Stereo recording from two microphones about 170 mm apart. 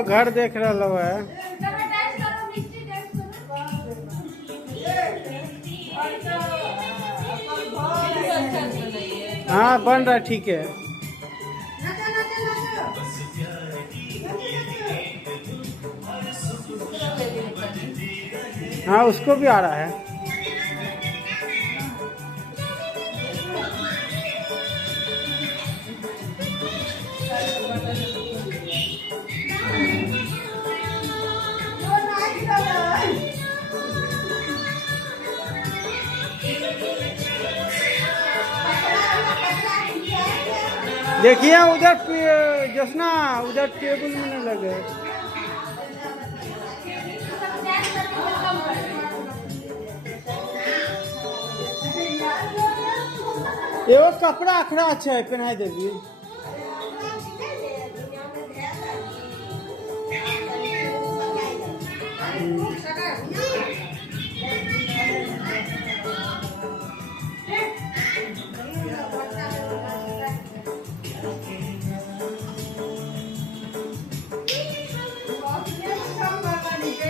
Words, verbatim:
घर देख रहा है। हाँ बन रहा ठीक है। हाँ उसको भी आ रहा है। देखिए उधर जसना उधर टेबल में न लगे। एगो कपड़ा अखड़ा है पहना देवी।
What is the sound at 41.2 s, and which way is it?
A man's voice, 10° left (ahead or behind).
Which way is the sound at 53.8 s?
25° left (ahead or behind).